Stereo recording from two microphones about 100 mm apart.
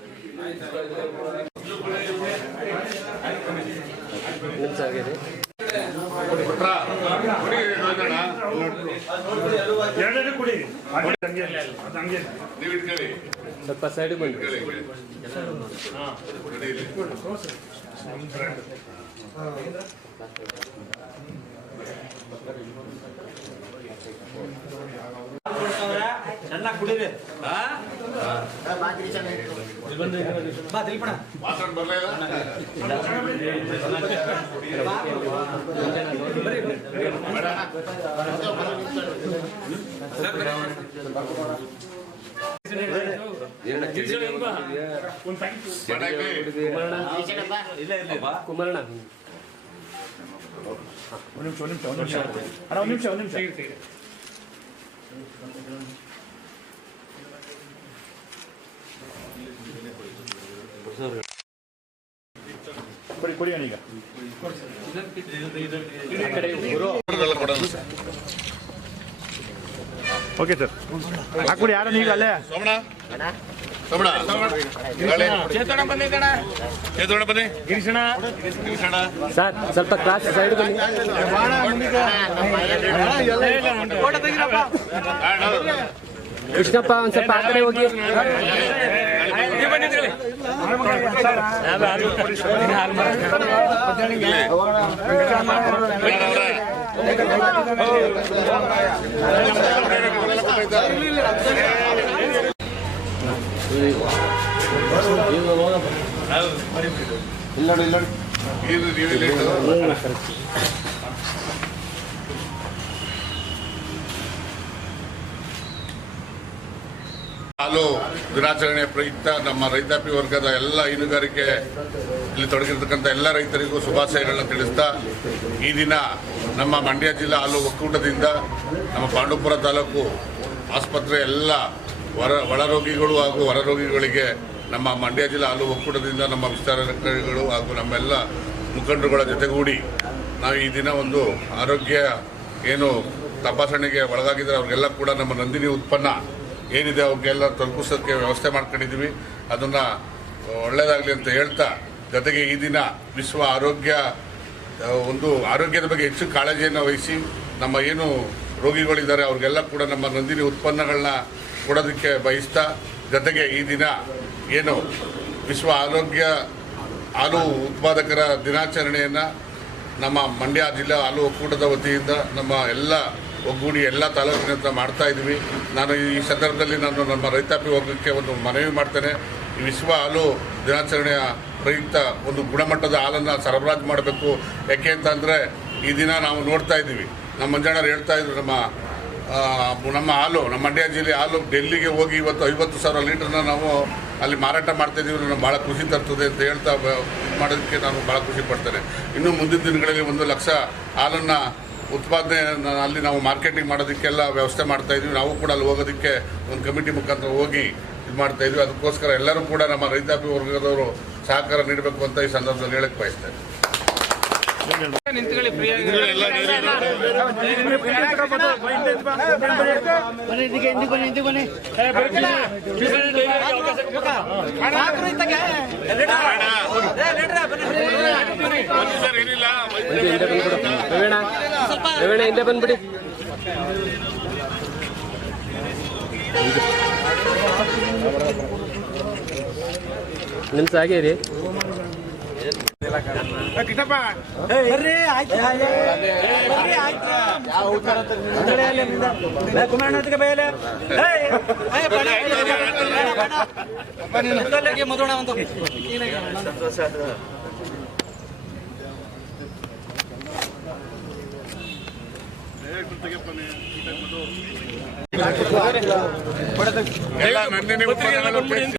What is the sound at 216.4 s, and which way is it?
Speech, 20° left (ahead or behind).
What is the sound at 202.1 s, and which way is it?
A man's voice, centre (ahead or behind).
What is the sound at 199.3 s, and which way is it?
A man's voice, centre (ahead or behind).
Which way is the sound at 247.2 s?
40° left (ahead or behind).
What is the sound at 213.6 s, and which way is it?
Clapping, 25° left (ahead or behind).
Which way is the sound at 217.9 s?
20° left (ahead or behind).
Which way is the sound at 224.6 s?
15° left (ahead or behind).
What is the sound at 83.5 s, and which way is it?
A man's voice, 10° right (ahead or behind).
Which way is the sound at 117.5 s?
Centre (ahead or behind).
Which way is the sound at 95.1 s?
15° left (ahead or behind).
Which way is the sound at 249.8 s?
30° left (ahead or behind).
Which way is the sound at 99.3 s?
35° left (ahead or behind).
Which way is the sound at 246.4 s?
40° left (ahead or behind).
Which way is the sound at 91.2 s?
Centre (ahead or behind).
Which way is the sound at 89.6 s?
5° right (ahead or behind).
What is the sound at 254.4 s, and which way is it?
A man's voice, 10° left (ahead or behind).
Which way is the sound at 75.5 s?
20° right (ahead or behind).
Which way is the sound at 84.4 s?
10° right (ahead or behind).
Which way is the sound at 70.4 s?
40° right (ahead or behind).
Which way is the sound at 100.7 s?
10° left (ahead or behind).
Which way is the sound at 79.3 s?
40° left (ahead or behind).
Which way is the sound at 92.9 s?
10° left (ahead or behind).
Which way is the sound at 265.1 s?
20° left (ahead or behind).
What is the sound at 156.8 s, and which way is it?
A man's voice, centre (ahead or behind).